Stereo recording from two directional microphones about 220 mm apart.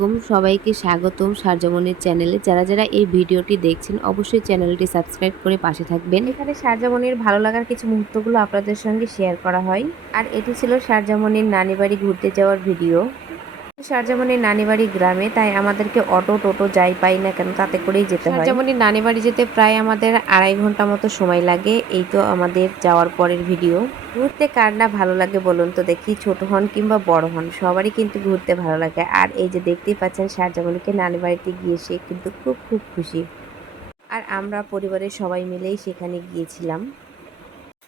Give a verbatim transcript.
সবাইকে স্বাগতম সারজামনির চ্যানেলে। যারা যারা এই ভিডিওটি দেখছেন অবশ্যই চ্যানেলটি সাবস্ক্রাইব করে পাশে থাকবেন। এখানে সারজামনির ভালো লাগার কিছু মুহূর্তগুলো আপনাদের সঙ্গে শেয়ার করা হয়। আর এটি ছিল সারজামনির নানি বাড়ি ঘুরতে যাওয়ার ভিডিও। সারজামনির নানি বাড়ি গ্রামে, তাই আমাদেরকে অটো টোটো যাই পাই না কেন তাতে করেই যেতে হয়। সারজামনির নানি বাড়ি যেতে প্রায় আমাদের আড়াই ঘন্টা মতো সময় লাগে। এই তো আমাদের যাওয়ার পরের ভিডিও। ঘুরতে কার না ভালো লাগে বলুন তো দেখি, ছোট হন কিংবা বড় হন সবারই কিন্তু ঘুরতে ভালো লাগে। আর এই যে দেখতেই পাচ্ছেন সারজামনিকে নানি বাড়িতে গিয়ে সে কিন্তু খুব খুব খুশি। আর আমরা পরিবারের সবাই মিলেই সেখানে গিয়েছিলাম।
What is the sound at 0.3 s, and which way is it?
Speech, 30° right (ahead or behind).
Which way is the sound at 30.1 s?
Centre (ahead or behind).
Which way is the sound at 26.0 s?
15° right (ahead or behind).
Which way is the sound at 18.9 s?
20° right (ahead or behind).